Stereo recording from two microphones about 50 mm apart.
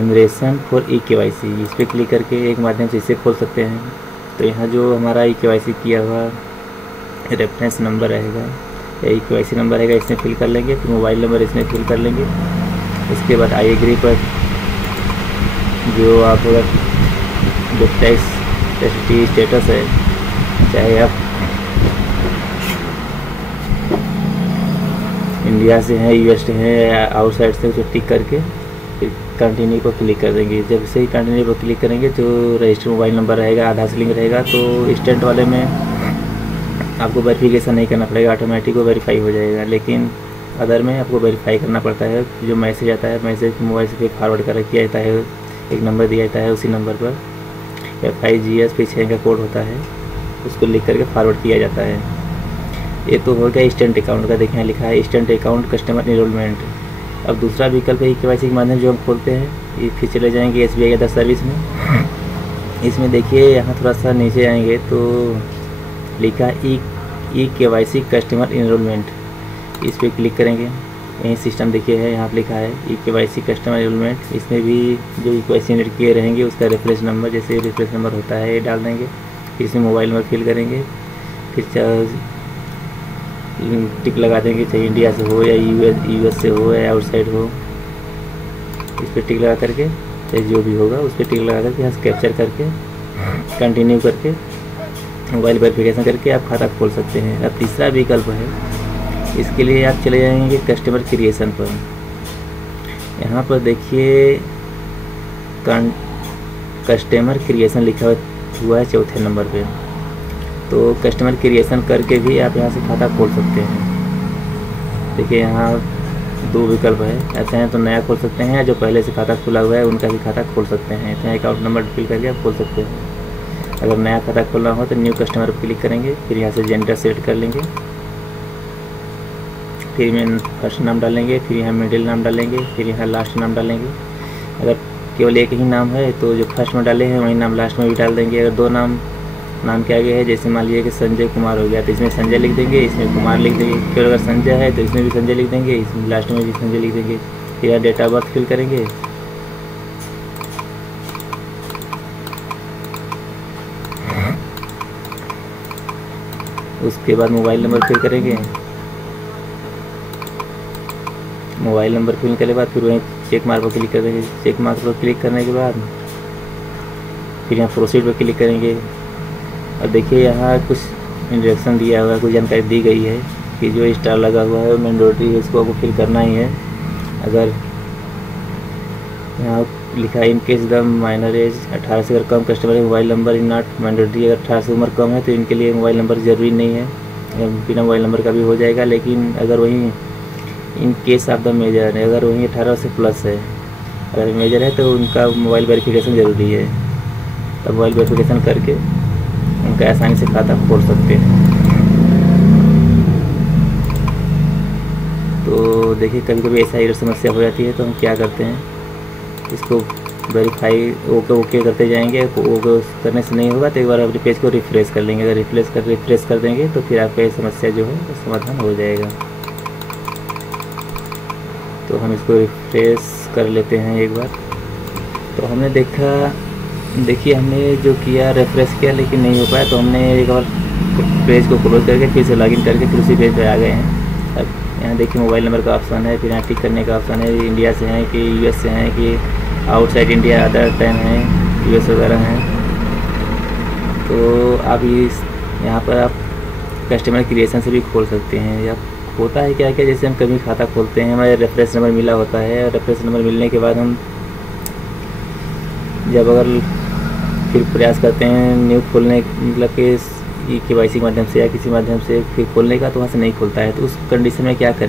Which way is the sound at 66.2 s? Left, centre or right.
Centre.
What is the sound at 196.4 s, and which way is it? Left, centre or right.
Speech, centre.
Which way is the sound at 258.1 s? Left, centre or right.
Centre.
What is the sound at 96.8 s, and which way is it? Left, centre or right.
Speech, left.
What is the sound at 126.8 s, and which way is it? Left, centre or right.
Speech, centre.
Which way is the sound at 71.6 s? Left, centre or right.
Centre.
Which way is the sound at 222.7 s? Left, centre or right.
Centre.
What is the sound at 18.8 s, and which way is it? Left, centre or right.
Speech, centre.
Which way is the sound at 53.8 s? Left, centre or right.
Centre.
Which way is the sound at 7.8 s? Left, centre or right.
Centre.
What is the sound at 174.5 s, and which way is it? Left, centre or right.
Speech, right.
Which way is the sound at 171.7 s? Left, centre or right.
Centre.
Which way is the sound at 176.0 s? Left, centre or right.
Centre.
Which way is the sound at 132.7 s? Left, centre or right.
Centre.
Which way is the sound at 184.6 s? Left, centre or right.
Centre.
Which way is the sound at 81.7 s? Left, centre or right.
Centre.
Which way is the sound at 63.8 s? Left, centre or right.
Centre.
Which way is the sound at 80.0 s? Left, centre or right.
Centre.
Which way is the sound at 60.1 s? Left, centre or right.
Centre.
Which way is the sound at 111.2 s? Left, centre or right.
Centre.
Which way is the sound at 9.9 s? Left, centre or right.
Centre.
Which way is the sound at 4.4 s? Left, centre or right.
Centre.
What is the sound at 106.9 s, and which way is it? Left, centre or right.
Speech, centre.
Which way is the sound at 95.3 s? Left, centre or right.
Centre.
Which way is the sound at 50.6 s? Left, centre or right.
Centre.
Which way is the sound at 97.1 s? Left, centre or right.
Centre.